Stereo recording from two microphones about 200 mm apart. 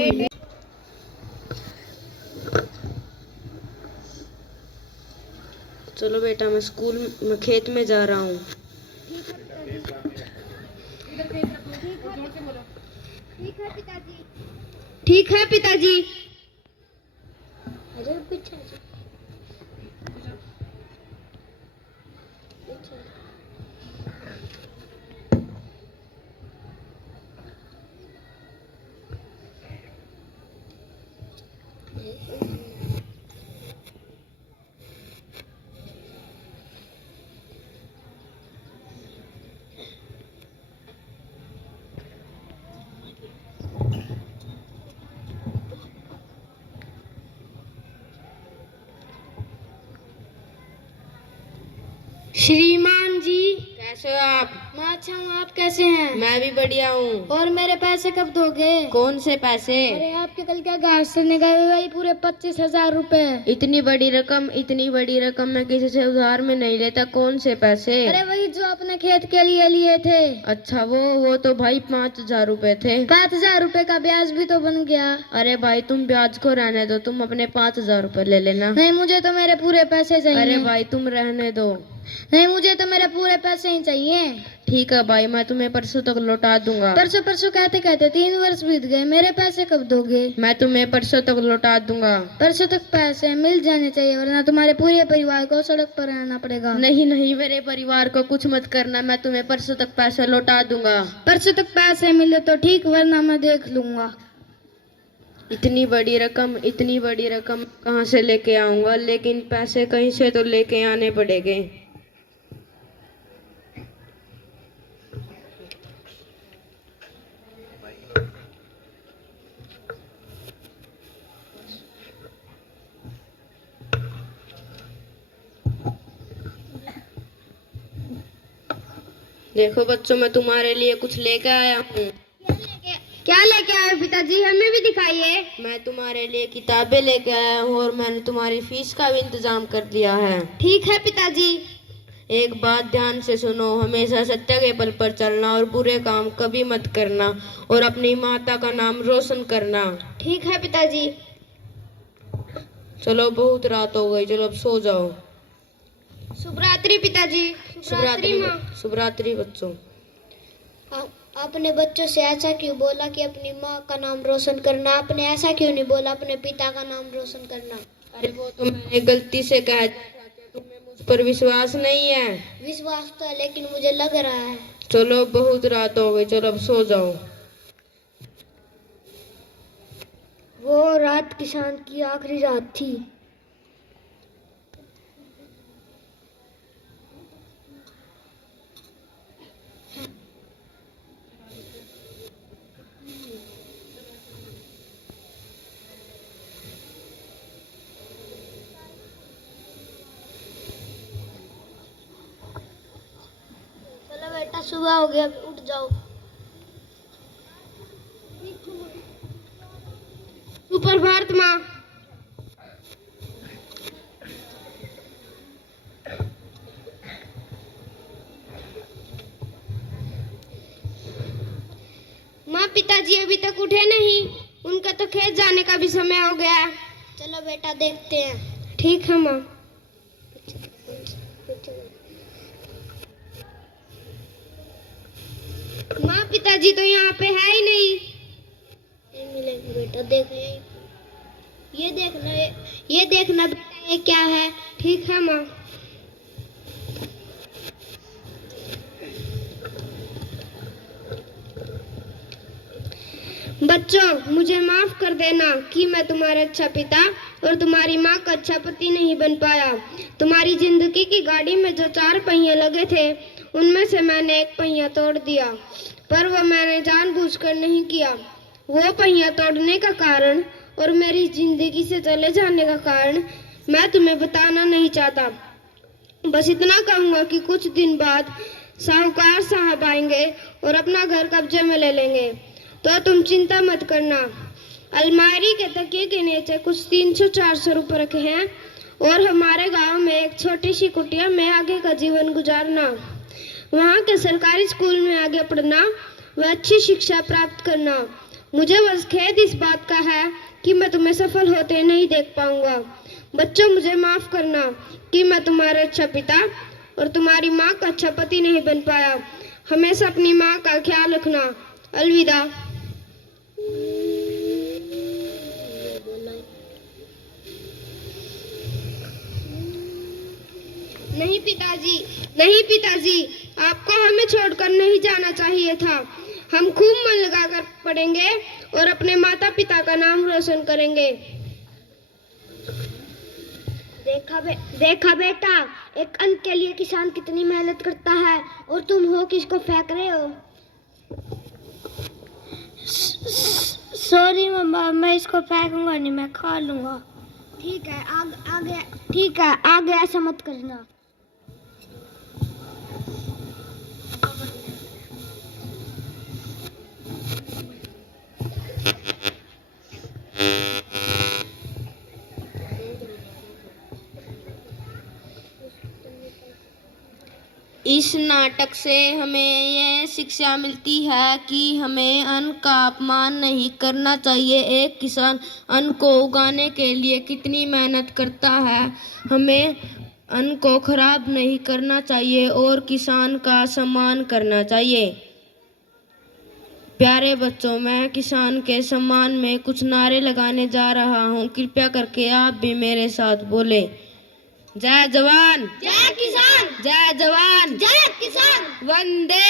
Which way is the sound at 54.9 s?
55° right (ahead or behind).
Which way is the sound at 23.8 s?
50° left (ahead or behind).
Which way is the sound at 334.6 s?
45° left (ahead or behind).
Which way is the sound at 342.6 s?
55° right (ahead or behind).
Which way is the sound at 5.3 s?
60° left (ahead or behind).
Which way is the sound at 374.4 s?
85° right.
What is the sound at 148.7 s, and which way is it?
Speech, 30° left (ahead or behind).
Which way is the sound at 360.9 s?
45° right (ahead or behind).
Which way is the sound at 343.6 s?
65° right (ahead or behind).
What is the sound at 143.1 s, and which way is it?
Speech, 30° left (ahead or behind).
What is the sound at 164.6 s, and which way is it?
A woman's voice, 45° right (ahead or behind).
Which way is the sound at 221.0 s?
55° right (ahead or behind).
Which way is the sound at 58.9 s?
65° right (ahead or behind).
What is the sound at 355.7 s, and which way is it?
Vehicle, 55° right (ahead or behind).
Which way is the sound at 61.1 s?
45° left (ahead or behind).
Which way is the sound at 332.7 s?
45° left (ahead or behind).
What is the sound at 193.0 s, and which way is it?
Snake, 55° right (ahead or behind).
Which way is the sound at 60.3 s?
50° right (ahead or behind).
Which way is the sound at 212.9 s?
60° right (ahead or behind).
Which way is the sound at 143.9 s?
65° right (ahead or behind).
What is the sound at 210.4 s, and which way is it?
Child singing, 60° right (ahead or behind).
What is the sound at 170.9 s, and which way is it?
A woman's voice, 50° right (ahead or behind).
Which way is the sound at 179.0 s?
50° right (ahead or behind).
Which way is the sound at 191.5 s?
55° right (ahead or behind).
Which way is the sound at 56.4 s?
35° left (ahead or behind).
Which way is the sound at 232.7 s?
40° left (ahead or behind).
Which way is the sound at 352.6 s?
30° left (ahead or behind).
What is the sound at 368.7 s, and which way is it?
Music, 50° right (ahead or behind).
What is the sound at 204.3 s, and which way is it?
Speech, 75° right (ahead or behind).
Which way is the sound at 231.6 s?
40° left (ahead or behind).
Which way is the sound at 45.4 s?
40° left (ahead or behind).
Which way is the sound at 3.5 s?
60° left (ahead or behind).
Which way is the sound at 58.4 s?
70° right (ahead or behind).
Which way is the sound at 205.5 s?
80° right.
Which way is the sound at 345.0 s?
75° right (ahead or behind).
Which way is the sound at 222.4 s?
55° right (ahead or behind).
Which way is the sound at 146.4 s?
60° right (ahead or behind).